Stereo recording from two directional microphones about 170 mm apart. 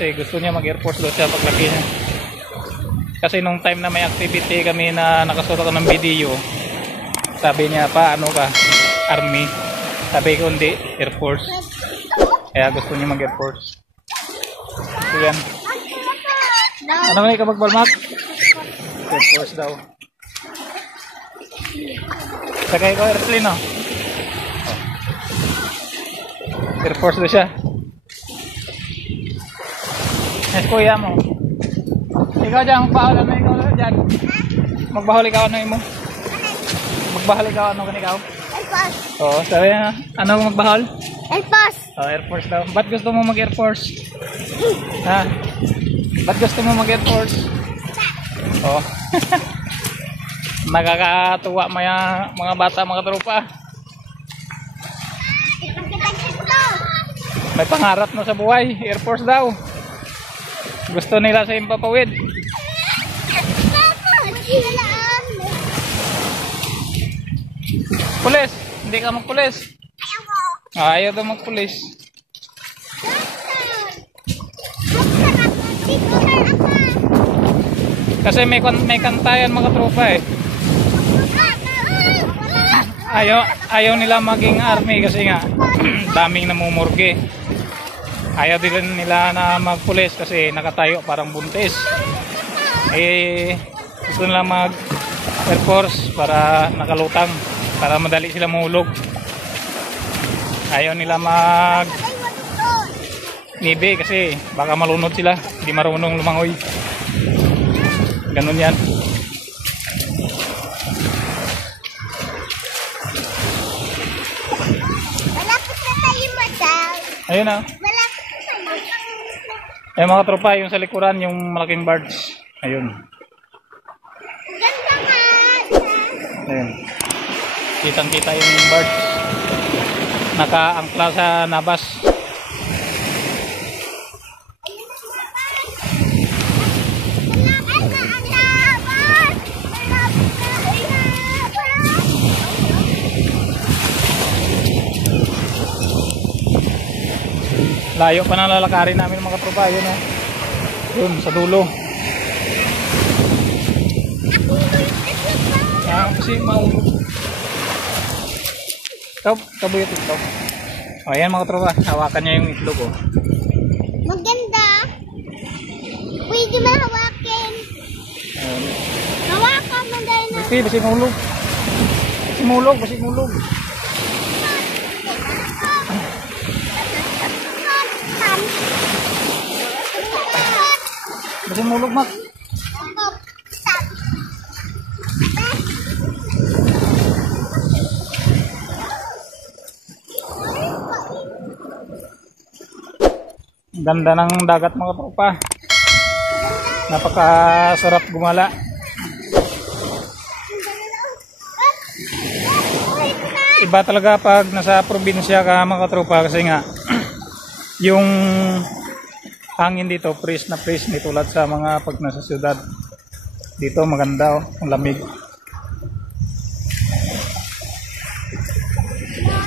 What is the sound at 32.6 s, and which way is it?
A man's voice, centre (ahead or behind).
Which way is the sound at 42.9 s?
5° right (ahead or behind).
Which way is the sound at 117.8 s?
45° right (ahead or behind).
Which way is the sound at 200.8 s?
45° left (ahead or behind).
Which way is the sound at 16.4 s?
65° left (ahead or behind).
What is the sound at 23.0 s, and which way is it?
A man's voice, 15° right (ahead or behind).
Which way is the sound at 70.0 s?
5° left (ahead or behind).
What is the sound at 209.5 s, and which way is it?
Speech, 5° left (ahead or behind).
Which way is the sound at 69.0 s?
Centre (ahead or behind).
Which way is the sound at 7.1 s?
Centre (ahead or behind).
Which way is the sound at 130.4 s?
5° right (ahead or behind).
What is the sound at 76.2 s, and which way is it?
Speech, 50° left (ahead or behind).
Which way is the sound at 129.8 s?
20° left (ahead or behind).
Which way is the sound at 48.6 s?
10° right (ahead or behind).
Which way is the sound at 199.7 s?
45° right (ahead or behind).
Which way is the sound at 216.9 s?
45° right (ahead or behind).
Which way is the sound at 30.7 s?
10° right (ahead or behind).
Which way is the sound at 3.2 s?
Centre (ahead or behind).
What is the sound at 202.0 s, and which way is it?
Waves, 55° right (ahead or behind).